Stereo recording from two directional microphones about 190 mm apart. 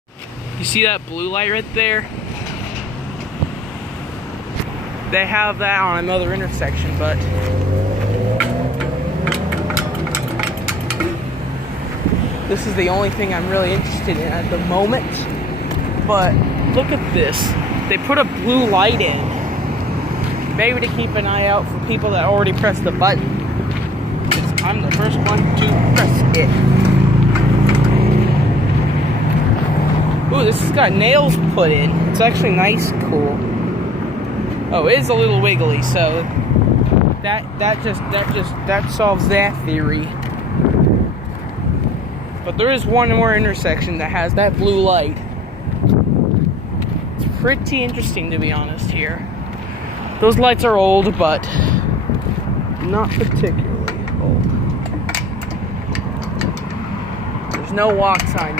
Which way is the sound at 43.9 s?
5° right (ahead or behind).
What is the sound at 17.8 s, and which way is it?
Speech, 15° right (ahead or behind).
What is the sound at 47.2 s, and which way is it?
Vehicle, 20° right (ahead or behind).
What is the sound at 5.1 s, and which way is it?
Speech, 10° right (ahead or behind).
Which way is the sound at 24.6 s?
30° right (ahead or behind).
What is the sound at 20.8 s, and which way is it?
Speech, 30° right (ahead or behind).